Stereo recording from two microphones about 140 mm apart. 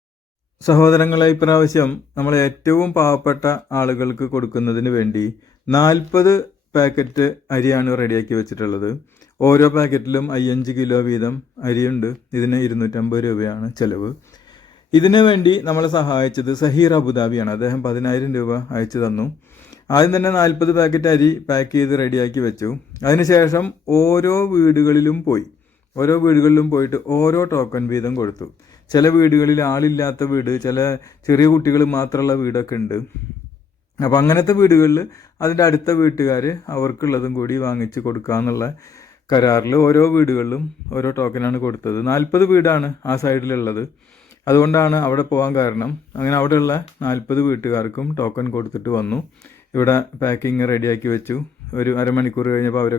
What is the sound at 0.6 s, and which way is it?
A man's voice, 20° left (ahead or behind).